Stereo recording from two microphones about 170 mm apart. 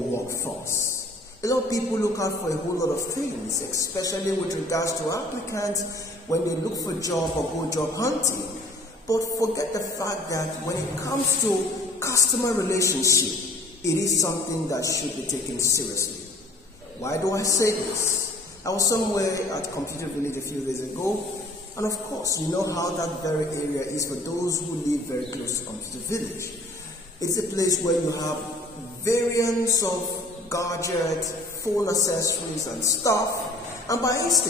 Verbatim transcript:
workforce. A lot of people look out for a whole lot of things, especially with regards to applicants when they look for job or go job hunting. But forget the fact that when it comes to customer relationship, it is something that should be taken seriously. Why do I say this? I was somewhere at Computer Village a few days ago, and of course, you know how that very area is for those who live very close to Computer Village. It's a place where you have variants of gadgets, phone accessories and stuff, and by instinct,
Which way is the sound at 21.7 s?
20° left (ahead or behind).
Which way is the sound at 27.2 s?
20° left (ahead or behind).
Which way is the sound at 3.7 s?
20° left (ahead or behind).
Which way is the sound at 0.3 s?
15° left (ahead or behind).